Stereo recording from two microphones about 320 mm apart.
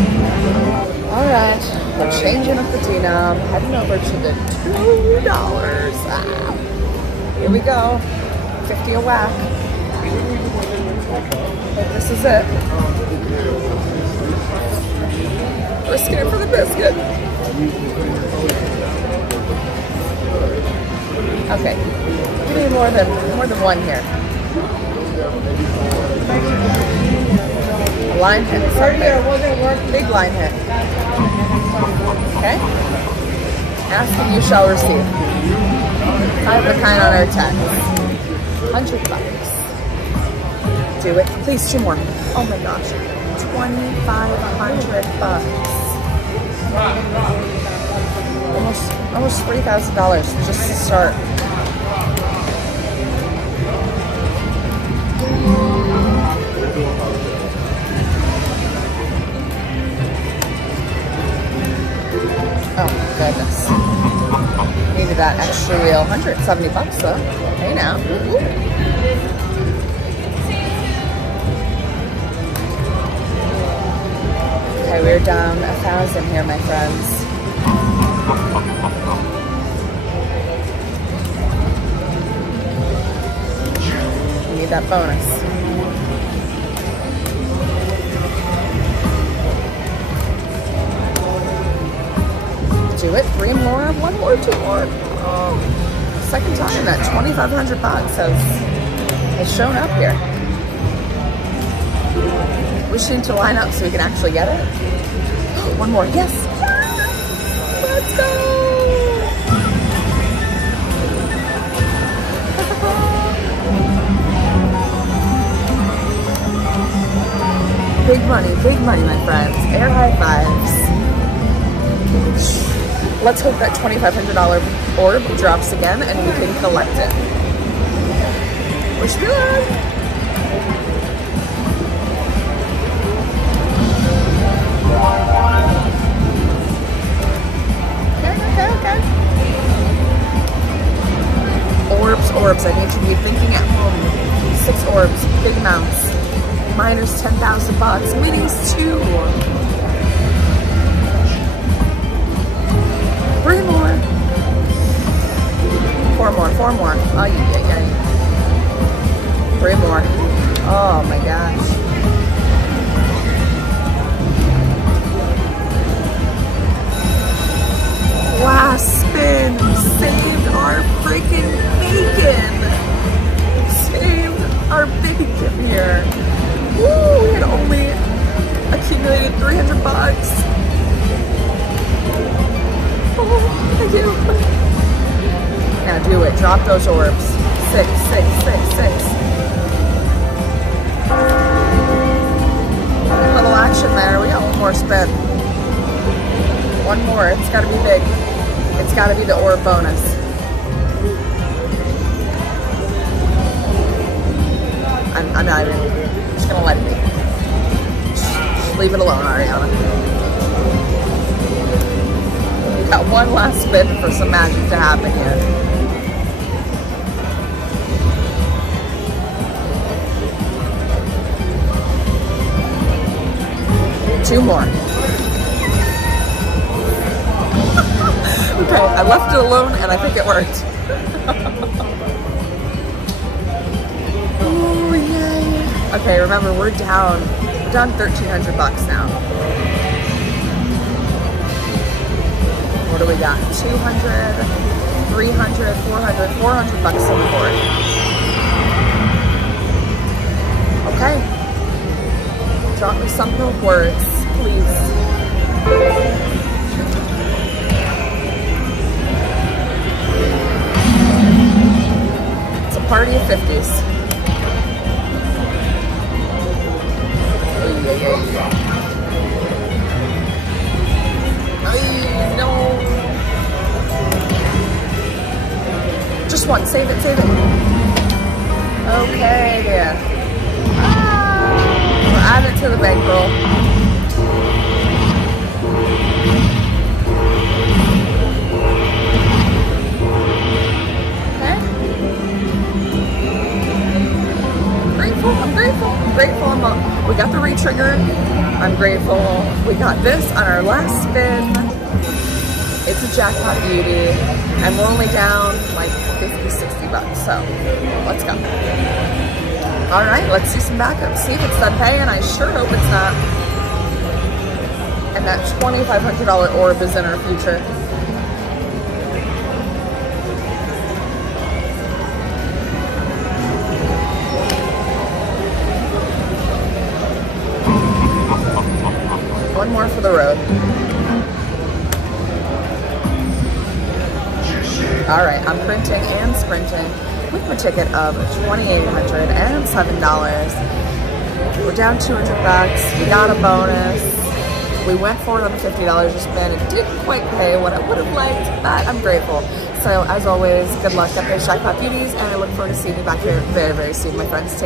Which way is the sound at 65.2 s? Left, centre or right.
Centre.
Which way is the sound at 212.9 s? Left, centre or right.
Centre.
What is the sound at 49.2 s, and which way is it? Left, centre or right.
Speech, centre.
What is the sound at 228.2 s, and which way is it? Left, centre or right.
Speech, centre.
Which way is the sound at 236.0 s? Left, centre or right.
Centre.